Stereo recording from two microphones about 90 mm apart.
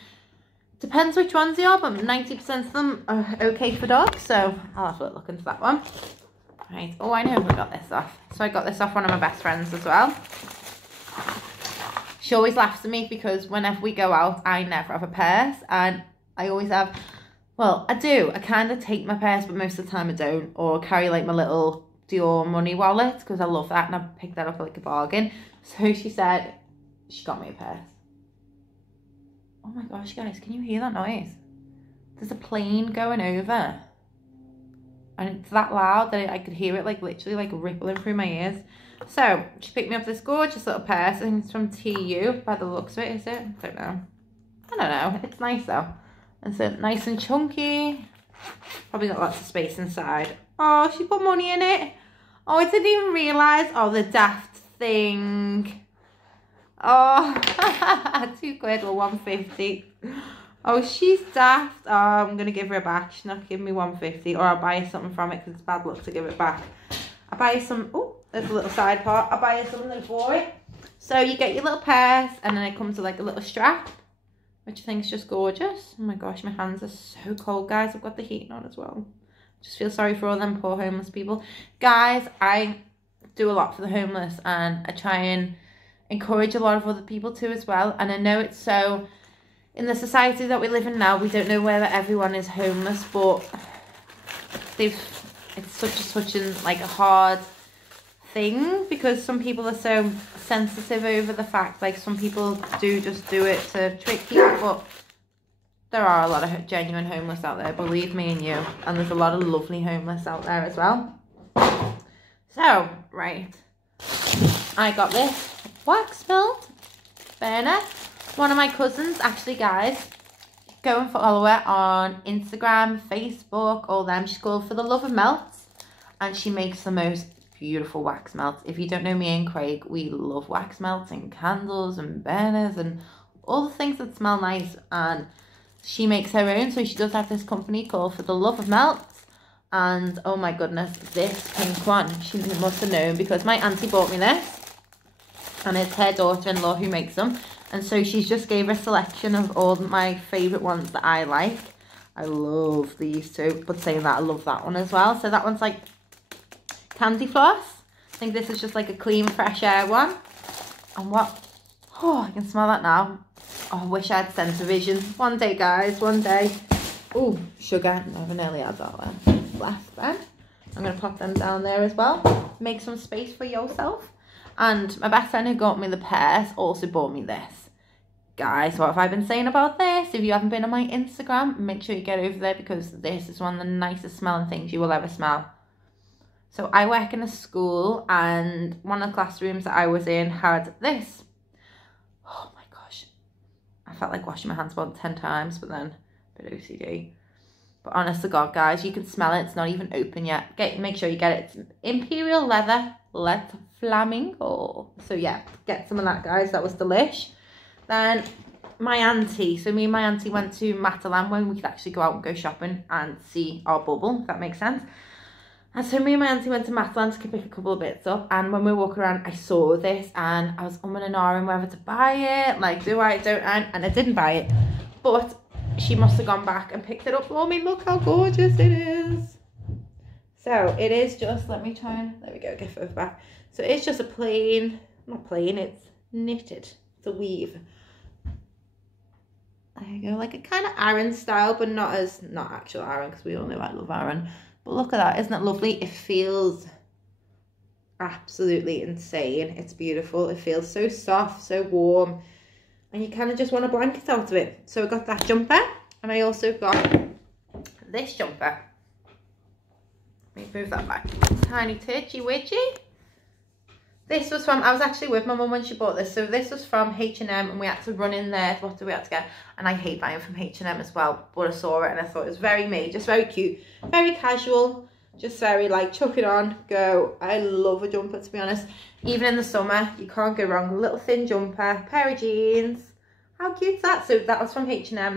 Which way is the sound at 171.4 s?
40° left (ahead or behind).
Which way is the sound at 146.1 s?
5° left (ahead or behind).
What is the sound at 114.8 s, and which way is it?
A woman's voice, 5° left (ahead or behind).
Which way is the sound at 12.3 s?
Centre (ahead or behind).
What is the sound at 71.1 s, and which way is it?
Speech, 10° right (ahead or behind).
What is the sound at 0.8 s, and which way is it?
A woman's voice, 10° left (ahead or behind).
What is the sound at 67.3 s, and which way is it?
Speech, 15° right (ahead or behind).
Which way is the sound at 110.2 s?
25° left (ahead or behind).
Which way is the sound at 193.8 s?
Centre (ahead or behind).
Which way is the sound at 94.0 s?
15° right (ahead or behind).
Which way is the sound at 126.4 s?
5° right (ahead or behind).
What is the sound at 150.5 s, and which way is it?
A woman's voice, 15° left (ahead or behind).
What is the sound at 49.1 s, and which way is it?
A woman's voice, 5° left (ahead or behind).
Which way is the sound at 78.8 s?
15° left (ahead or behind).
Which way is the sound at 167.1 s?
35° left (ahead or behind).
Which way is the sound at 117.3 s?
5° right (ahead or behind).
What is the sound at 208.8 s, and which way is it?
A woman's voice, 5° left (ahead or behind).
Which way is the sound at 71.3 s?
5° right (ahead or behind).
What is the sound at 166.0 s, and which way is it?
Speech, 20° left (ahead or behind).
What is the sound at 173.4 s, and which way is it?
Speech, 20° right (ahead or behind).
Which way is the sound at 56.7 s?
5° left (ahead or behind).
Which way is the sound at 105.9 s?
Centre (ahead or behind).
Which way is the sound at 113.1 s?
5° right (ahead or behind).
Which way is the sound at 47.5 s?
5° left (ahead or behind).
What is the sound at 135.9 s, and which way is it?
Speech, centre (ahead or behind).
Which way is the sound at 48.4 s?
Centre (ahead or behind).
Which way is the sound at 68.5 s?
Centre (ahead or behind).